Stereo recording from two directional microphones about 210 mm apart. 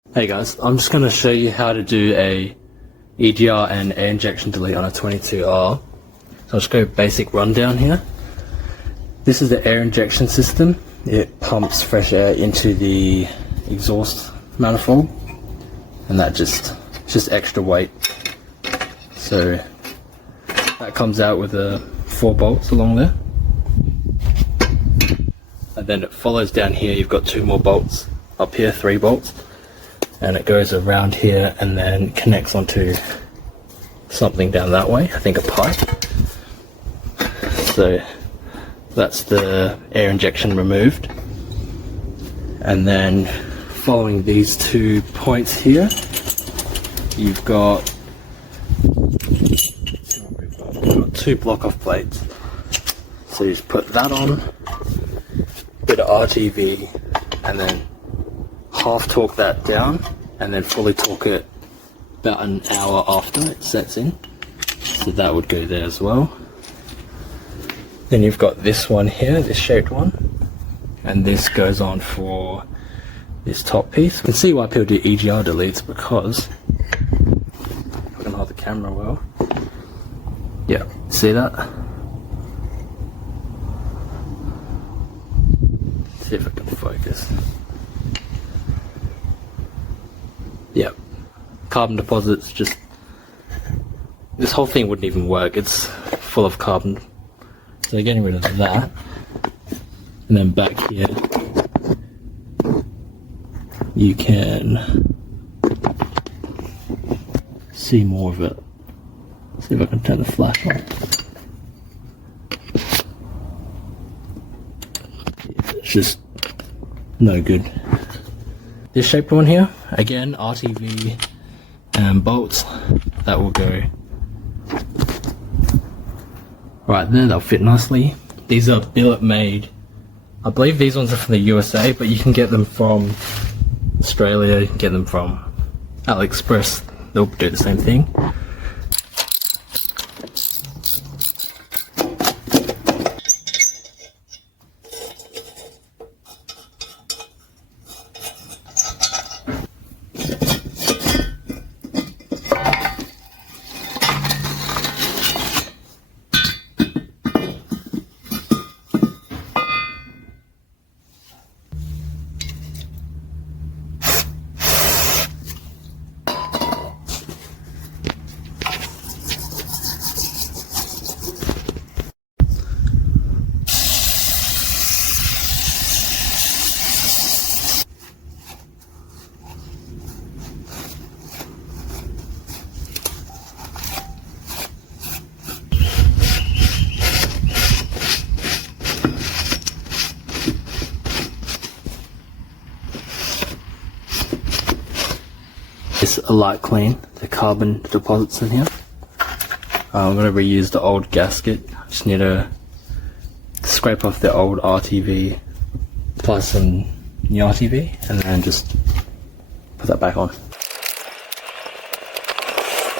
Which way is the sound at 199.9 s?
10° left (ahead or behind).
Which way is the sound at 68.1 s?
5° left (ahead or behind).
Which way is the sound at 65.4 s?
15° left (ahead or behind).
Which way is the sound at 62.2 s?
30° left (ahead or behind).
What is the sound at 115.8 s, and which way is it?
Speech, 45° right (ahead or behind).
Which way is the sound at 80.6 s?
10° left (ahead or behind).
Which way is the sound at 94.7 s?
5° left (ahead or behind).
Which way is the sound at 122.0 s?
25° left (ahead or behind).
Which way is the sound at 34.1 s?
Centre (ahead or behind).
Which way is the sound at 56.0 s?
10° left (ahead or behind).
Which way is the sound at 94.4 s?
5° left (ahead or behind).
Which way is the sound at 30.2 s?
15° right (ahead or behind).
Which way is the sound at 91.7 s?
5° left (ahead or behind).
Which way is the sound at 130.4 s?
15° right (ahead or behind).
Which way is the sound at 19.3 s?
15° left (ahead or behind).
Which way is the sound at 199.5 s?
25° left (ahead or behind).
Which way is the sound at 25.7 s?
Centre (ahead or behind).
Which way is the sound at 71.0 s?
15° left (ahead or behind).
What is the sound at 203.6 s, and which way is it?
Speech, 5° left (ahead or behind).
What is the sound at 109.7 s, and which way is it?
Speech, 35° right (ahead or behind).